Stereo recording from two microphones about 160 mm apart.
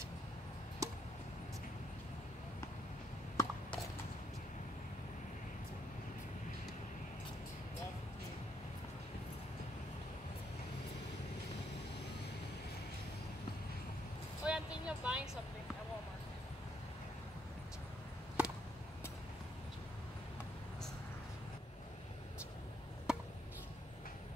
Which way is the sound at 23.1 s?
5° right (ahead or behind).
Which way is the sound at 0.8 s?
20° right (ahead or behind).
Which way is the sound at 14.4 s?
5° right (ahead or behind).